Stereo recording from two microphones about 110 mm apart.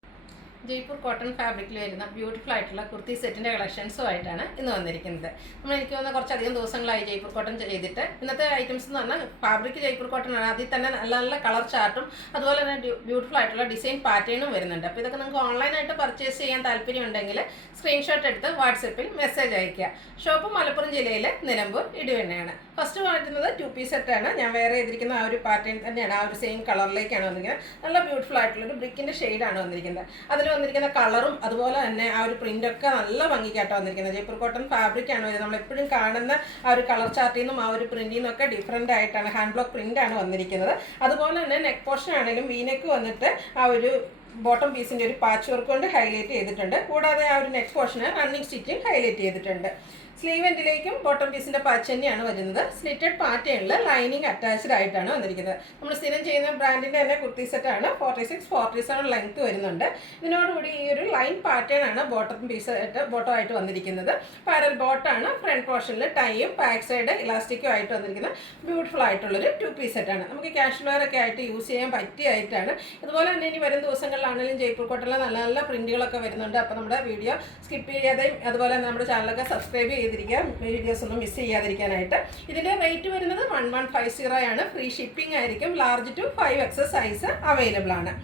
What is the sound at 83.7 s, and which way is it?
A woman's voice, 55° left (ahead or behind).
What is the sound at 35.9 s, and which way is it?
A woman's voice, 50° left (ahead or behind).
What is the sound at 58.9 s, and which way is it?
A woman's voice, 55° left (ahead or behind).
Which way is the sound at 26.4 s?
45° left (ahead or behind).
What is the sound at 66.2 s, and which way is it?
A woman's voice, 55° left (ahead or behind).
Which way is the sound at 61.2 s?
55° left (ahead or behind).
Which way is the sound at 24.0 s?
45° left (ahead or behind).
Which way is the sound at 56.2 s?
55° left (ahead or behind).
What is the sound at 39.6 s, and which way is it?
A woman's voice, 45° left (ahead or behind).